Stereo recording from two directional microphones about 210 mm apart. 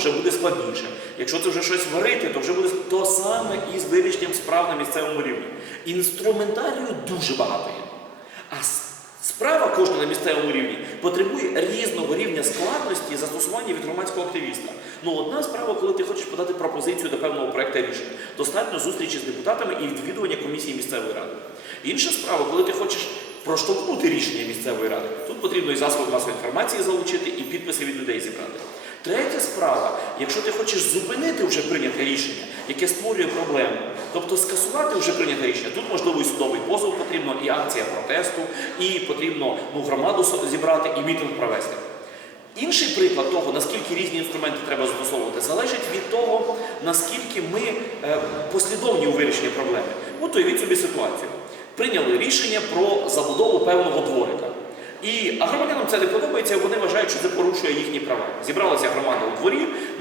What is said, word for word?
вже буде складніше. Якщо це вже щось варити, то вже буде то саме і з вирішенням справ на місцевому рівні. Інструментарію дуже багато є. А справа кожна на місцевому рівні потребує різного рівня складності і застосування від громадського активіста. Ну, одна справа, коли ти хочеш подати пропозицію до певного проєкту рішення. Достатньо зустрічі з депутатами і відвідування комісії місцевої ради. Інша справа, коли ти хочеш проштовхнути рішення місцевої ради. Тут потрібно і засоби масової інформації залучити, і підписи від людей зібрати. Третя справа, якщо ти хочеш зупинити вже прийняте рішення, яке створює проблему, тобто скасувати вже прийняте рішення, тут можливо і судовий позов потрібно, і акція протесту, і потрібно ну, громаду зібрати, і мітинг провести. Інший приклад того, наскільки різні інструменти треба застосовувати, залежить від того, наскільки ми е, послідовні у вирішенні проблеми. От уявіть собі ситуацію. Прийняли рішення про забудову певного дворика. І, а громадянам це не подобається, вони вважають, що це порушує їхні права. Зібралася громада у дворі,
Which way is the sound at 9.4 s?
10° left (ahead or behind).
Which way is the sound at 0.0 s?
5° left (ahead or behind).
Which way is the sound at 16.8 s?
5° left (ahead or behind).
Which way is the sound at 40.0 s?
5° left (ahead or behind).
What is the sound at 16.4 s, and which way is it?
A man's voice, 15° left (ahead or behind).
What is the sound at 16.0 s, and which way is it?
A man's voice, 5° left (ahead or behind).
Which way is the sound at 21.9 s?
5° left (ahead or behind).